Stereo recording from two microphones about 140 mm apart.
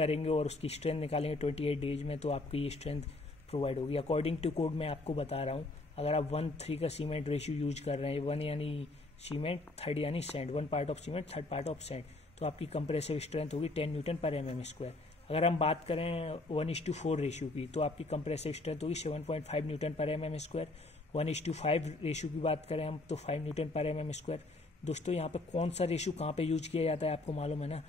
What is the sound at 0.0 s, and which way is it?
Speech, 45° left (ahead or behind).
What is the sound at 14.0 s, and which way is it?
A man's voice, 45° left (ahead or behind).